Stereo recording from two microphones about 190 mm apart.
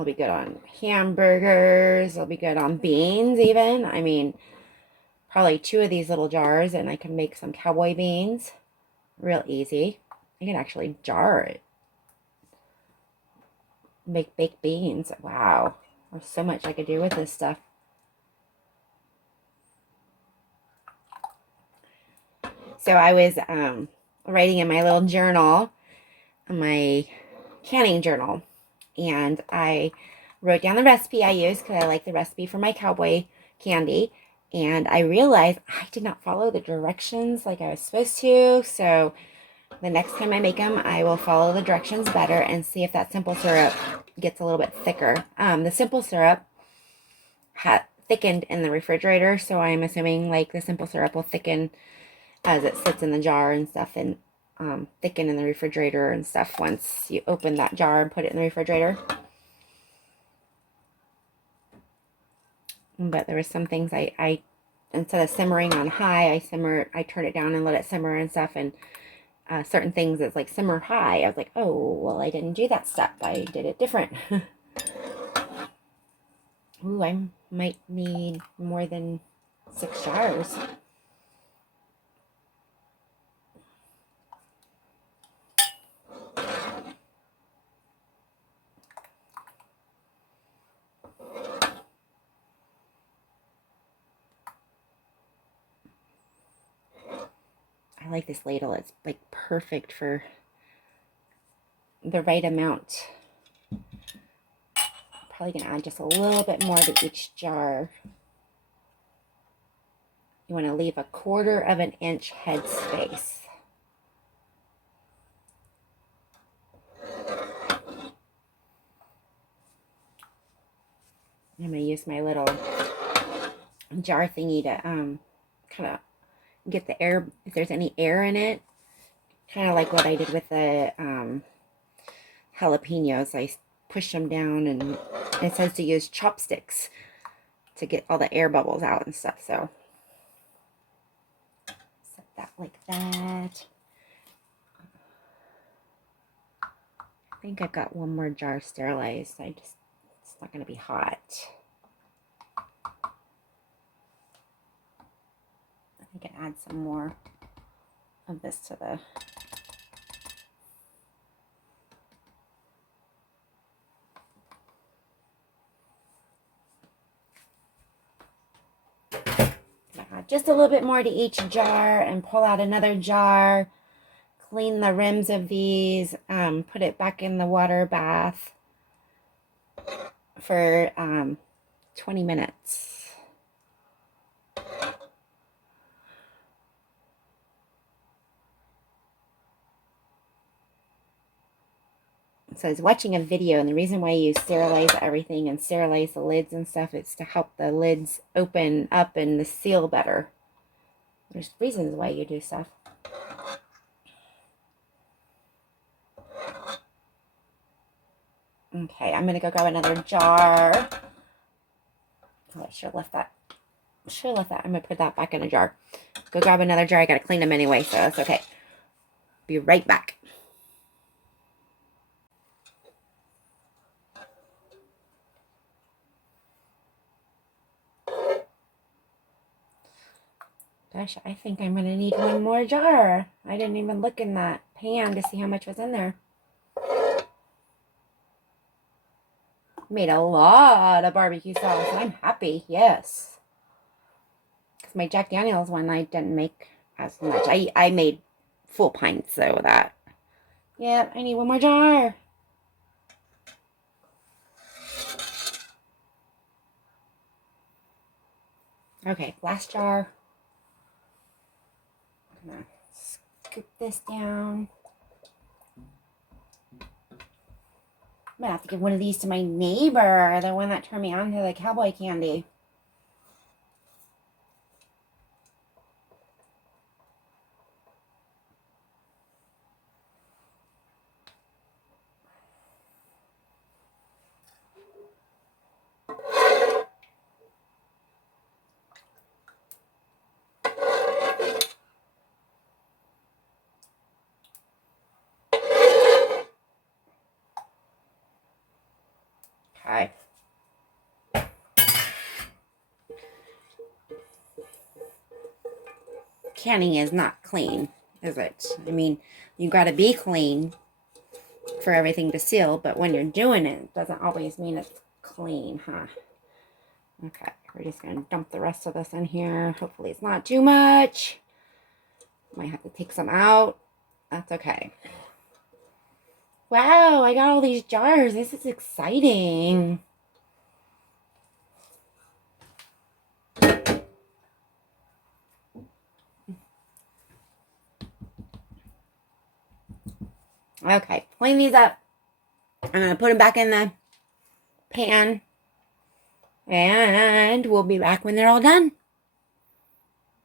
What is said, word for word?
It'll be good on hamburgers. It'll be good on beans even. I mean, probably two of these little jars and I can make some cowboy beans. Real easy. I can actually jar it. Make baked beans. Wow. There's so much I could do with this stuff. So I was um, writing in my little journal, my canning journal, and I wrote down the recipe I used because I like the recipe for my cowboy candy, and I realized I did not follow the directions like I was supposed to, so the next time I make them, I will follow the directions better and see if that simple syrup gets a little bit thicker. Um, the simple syrup had thickened in the refrigerator, so I'm assuming like the simple syrup will thicken as it sits in the jar and stuff, and um, thicken in the refrigerator and stuff once you open that jar and put it in the refrigerator. But there were some things I, I instead of simmering on high, I simmer, I turn it down and let it simmer and stuff, and uh, certain things it's like simmer high. I was like, oh, well, I didn't do that step. I did it different. Ooh, I might need more than six jars. I like this ladle. It's like perfect for the right amount. Probably gonna add just a little bit more to each jar. You want to leave a quarter of an inch head space. I'm gonna use my little jar thingy to um kind of get the air, if there's any air in it, kind of like what I did with the um, jalapenos. I push them down, and it says to use chopsticks to get all the air bubbles out and stuff. So set that like that. I think I've got one more jar sterilized. I just, it's not going to be hot. I can add some more of this to the add just a little bit more to each jar and pull out another jar, clean the rims of these, um, put it back in the water bath for um, twenty minutes. So I was watching a video, and the reason why you sterilize everything and sterilize the lids and stuff is to help the lids open up and the seal better. There's reasons why you do stuff. Okay, I'm going to go grab another jar. Oh, I should have left that. I should have left that. I'm going to put that back in a jar. Go grab another jar. I got to clean them anyway, so that's okay. Be right back. Gosh, I think I'm going to need one more jar. I didn't even look in that pan to see how much was in there. Made a lot of barbecue sauce. I'm happy, yes. Because my Jack Daniels one, I didn't make as much. I, I made full pints, so that. Yeah, I need one more jar. Okay, last jar. I'm going to scoop this down. I'm going to have to give one of these to my neighbor, the one that turned me on to the cowboy candy. Okay. Canning is not clean, is it? I mean, you got to be clean for everything to seal, but when you're doing it, it doesn't always mean it's clean, huh? Okay, we're just going to dump the rest of this in here. Hopefully it's not too much. Might have to take some out. That's okay. Wow, I got all these jars. This is exciting. Okay, clean these up. I'm going to put them back in the pan. And we'll be back when they're all done.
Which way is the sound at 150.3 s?
40° right (ahead or behind).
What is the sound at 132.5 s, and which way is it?
A woman's voice, 50° right (ahead or behind).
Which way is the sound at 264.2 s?
35° right (ahead or behind).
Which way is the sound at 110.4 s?
45° right (ahead or behind).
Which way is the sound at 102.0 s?
45° right (ahead or behind).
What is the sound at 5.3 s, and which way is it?
Speech, 50° right (ahead or behind).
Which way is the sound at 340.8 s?
55° right (ahead or behind).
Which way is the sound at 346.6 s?
50° right (ahead or behind).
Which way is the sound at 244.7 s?
50° right (ahead or behind).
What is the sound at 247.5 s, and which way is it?
Speech, 50° right (ahead or behind).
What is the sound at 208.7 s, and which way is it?
Speech, 40° right (ahead or behind).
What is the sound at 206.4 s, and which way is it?
Filing, 10° right (ahead or behind).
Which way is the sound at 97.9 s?
50° right (ahead or behind).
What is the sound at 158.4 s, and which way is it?
Speech, 30° right (ahead or behind).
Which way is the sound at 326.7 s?
60° right (ahead or behind).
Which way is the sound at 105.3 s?
45° right (ahead or behind).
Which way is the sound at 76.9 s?
45° right (ahead or behind).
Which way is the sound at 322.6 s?
55° right (ahead or behind).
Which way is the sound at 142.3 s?
45° right (ahead or behind).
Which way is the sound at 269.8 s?
30° right (ahead or behind).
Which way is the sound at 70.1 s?
45° right (ahead or behind).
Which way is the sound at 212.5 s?
40° right (ahead or behind).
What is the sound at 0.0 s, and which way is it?
Speech, 45° right (ahead or behind).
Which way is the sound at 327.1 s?
60° right (ahead or behind).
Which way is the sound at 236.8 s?
15° right (ahead or behind).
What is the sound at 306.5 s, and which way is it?
Speech, 55° right (ahead or behind).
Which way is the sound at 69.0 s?
55° right (ahead or behind).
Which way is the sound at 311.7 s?
55° right (ahead or behind).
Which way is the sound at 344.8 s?
40° right (ahead or behind).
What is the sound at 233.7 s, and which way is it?
Speech, 45° right (ahead or behind).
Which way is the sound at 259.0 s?
55° right (ahead or behind).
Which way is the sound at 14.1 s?
45° right (ahead or behind).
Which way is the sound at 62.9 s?
50° right (ahead or behind).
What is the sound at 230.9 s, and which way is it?
Speech, 50° right (ahead or behind).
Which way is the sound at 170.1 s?
40° right (ahead or behind).